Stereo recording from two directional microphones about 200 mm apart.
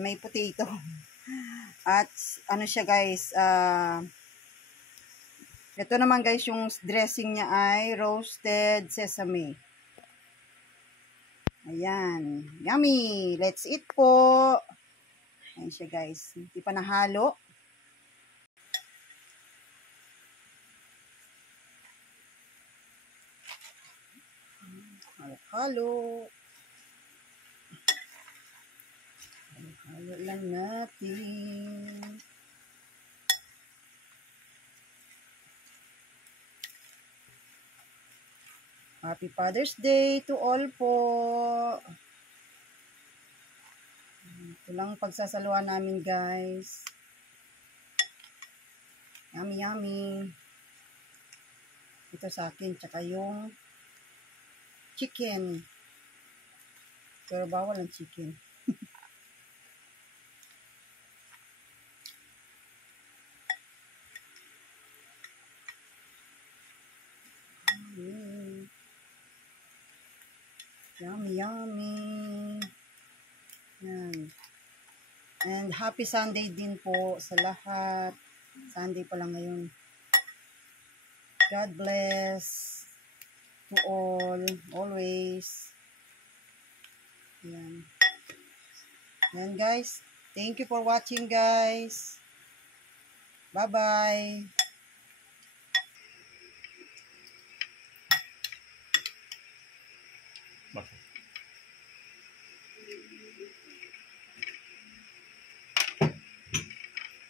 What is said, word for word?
May potato. At ano siya guys, uh, ito naman guys, yung dressing niya ay roasted sesame. Ayan. Yummy! Let's eat po! Ayan siya guys. Hindi pa nahalo. Halo-halo. Halo lang natin. Happy Father's Day to all po. Ito lang pagsasaluhan namin guys. Yummy yummy. Ito sa akin, tsaka yung chicken. Pero bawal ang chicken. Yummy, yummy. Yan. And happy Sunday din po sa lahat. Sunday pa lang ngayon. God bless to all, always. Yan. Yan guys. Thank you for watching guys. Bye-bye. Bakit?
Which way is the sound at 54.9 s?
25° right (ahead or behind).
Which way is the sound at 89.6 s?
25° right (ahead or behind).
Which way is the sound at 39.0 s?
30° right (ahead or behind).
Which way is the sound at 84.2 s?
20° right (ahead or behind).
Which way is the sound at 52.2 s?
25° right (ahead or behind).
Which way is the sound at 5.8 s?
15° left (ahead or behind).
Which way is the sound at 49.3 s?
25° right (ahead or behind).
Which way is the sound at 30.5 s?
25° right (ahead or behind).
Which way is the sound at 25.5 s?
25° right (ahead or behind).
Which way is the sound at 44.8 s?
30° right (ahead or behind).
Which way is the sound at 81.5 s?
25° right (ahead or behind).